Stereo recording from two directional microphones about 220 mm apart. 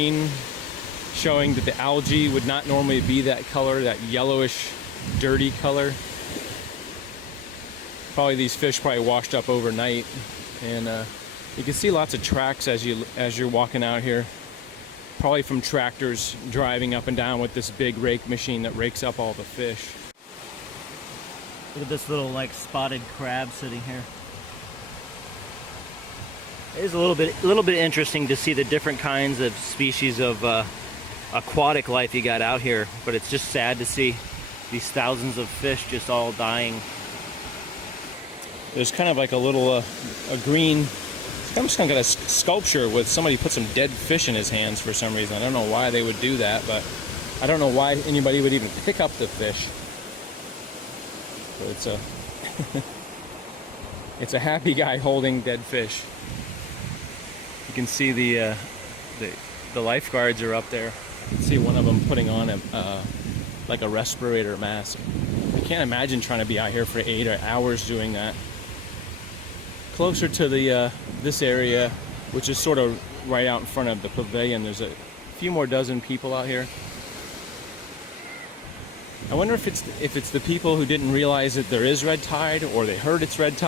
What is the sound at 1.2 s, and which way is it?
Speech, 30° left (ahead or behind).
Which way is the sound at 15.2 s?
25° left (ahead or behind).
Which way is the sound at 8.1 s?
25° left (ahead or behind).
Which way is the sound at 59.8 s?
10° left (ahead or behind).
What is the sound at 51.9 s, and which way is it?
Speech, 20° left (ahead or behind).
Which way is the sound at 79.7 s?
25° left (ahead or behind).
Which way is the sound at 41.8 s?
25° left (ahead or behind).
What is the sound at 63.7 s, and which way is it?
Speech, 25° left (ahead or behind).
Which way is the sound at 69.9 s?
25° left (ahead or behind).